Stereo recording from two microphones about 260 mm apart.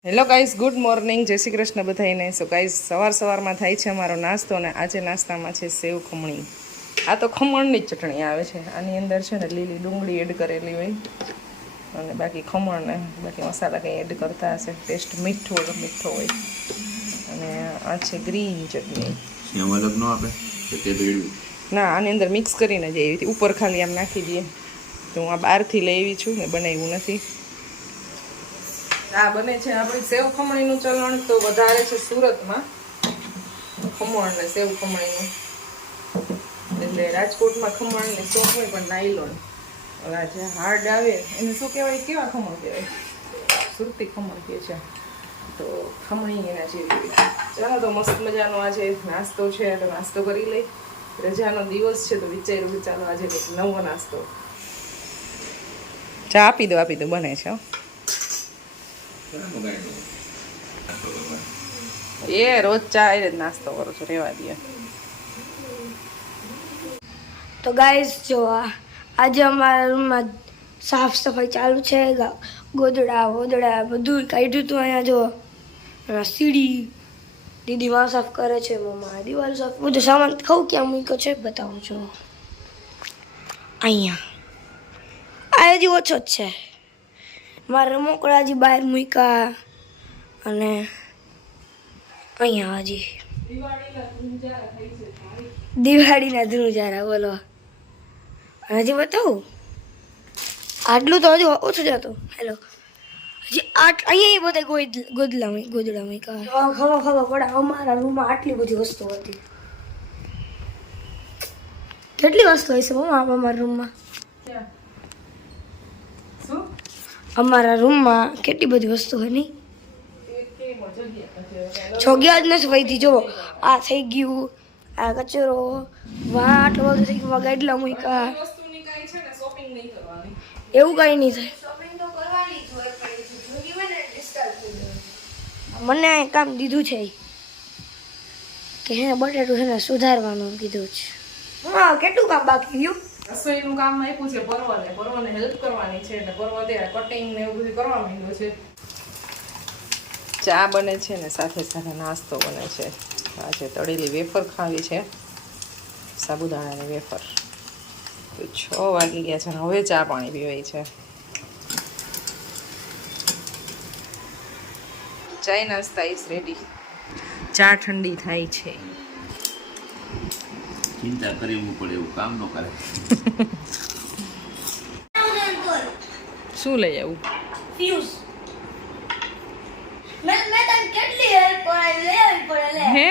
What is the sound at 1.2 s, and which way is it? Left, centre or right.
A woman's voice, centre.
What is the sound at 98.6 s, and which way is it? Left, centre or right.
A woman's voice, centre.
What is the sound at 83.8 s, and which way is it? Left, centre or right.
A woman's voice, centre.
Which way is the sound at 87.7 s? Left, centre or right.
Centre.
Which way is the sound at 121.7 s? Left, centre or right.
Centre.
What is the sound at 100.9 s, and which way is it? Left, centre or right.
A woman's voice, centre.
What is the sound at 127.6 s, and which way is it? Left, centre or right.
A woman's voice, centre.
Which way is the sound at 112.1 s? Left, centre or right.
Centre.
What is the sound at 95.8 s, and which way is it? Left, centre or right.
A woman's voice, centre.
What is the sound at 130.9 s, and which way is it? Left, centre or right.
A man's voice, centre.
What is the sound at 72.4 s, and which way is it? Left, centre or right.
A woman's voice, centre.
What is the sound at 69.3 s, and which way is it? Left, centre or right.
A woman's voice, centre.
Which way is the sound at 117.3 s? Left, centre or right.
Centre.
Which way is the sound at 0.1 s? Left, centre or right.
Left.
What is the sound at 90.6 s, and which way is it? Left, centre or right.
A woman's voice, centre.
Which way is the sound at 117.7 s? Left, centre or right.
Centre.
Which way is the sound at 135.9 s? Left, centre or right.
Centre.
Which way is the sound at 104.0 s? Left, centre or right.
Centre.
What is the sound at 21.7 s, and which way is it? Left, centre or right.
Speech, centre.